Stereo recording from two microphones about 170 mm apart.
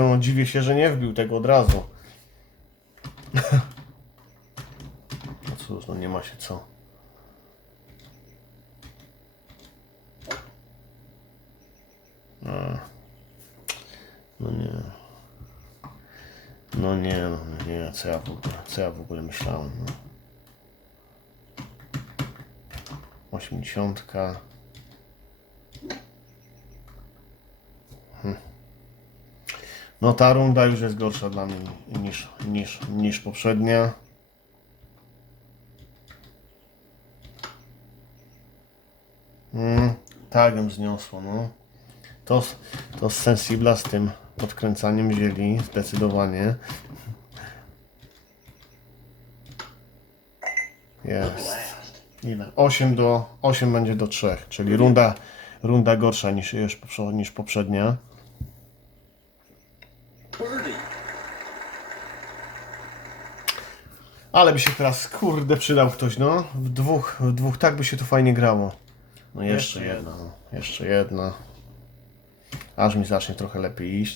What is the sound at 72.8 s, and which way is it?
Speech, 50° left (ahead or behind).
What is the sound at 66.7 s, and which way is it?
Speech, 55° left (ahead or behind).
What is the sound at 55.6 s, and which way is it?
Speech, 45° left (ahead or behind).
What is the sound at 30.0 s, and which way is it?
Speech, 50° left (ahead or behind).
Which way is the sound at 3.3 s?
55° left (ahead or behind).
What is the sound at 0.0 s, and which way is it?
Speech, 50° left (ahead or behind).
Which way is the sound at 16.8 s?
55° left (ahead or behind).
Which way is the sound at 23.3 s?
55° left (ahead or behind).